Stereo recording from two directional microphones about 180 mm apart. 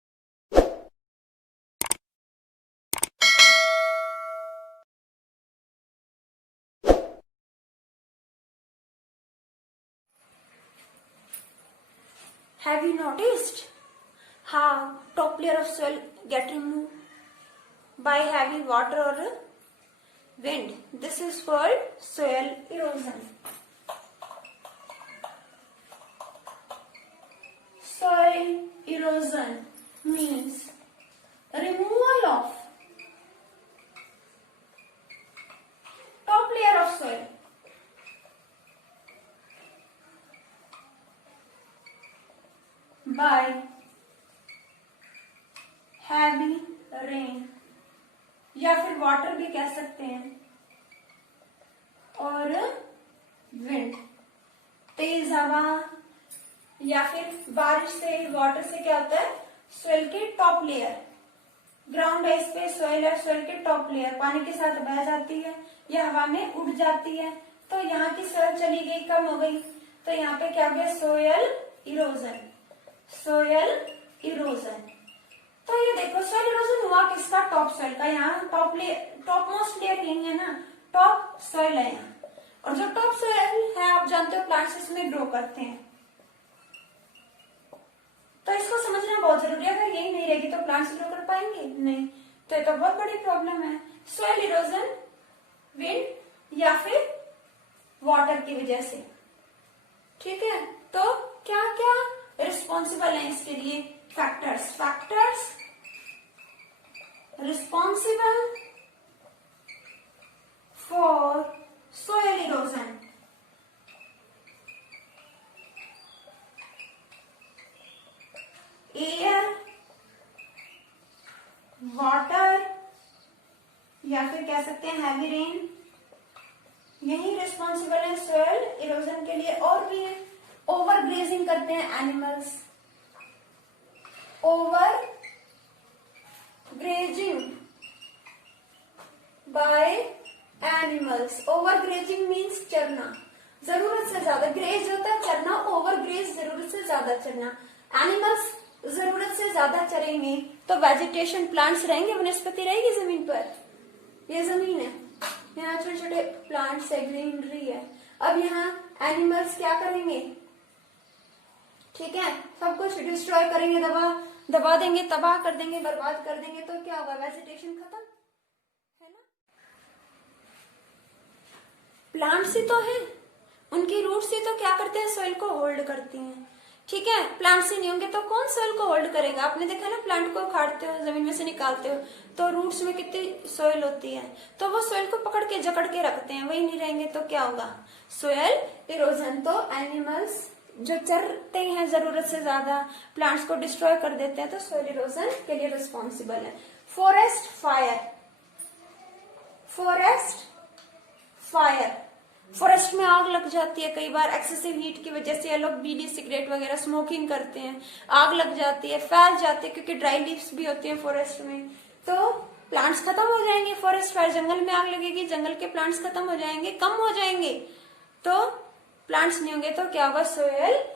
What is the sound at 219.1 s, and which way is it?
A woman's voice, centre (ahead or behind).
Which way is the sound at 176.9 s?
Centre (ahead or behind).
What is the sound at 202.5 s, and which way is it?
A woman's voice, 10° right (ahead or behind).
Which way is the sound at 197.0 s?
10° right (ahead or behind).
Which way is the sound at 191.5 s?
10° right (ahead or behind).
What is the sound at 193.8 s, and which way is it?
A woman's voice, 5° right (ahead or behind).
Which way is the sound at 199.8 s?
10° right (ahead or behind).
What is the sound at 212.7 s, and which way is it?
A woman's voice, 20° right (ahead or behind).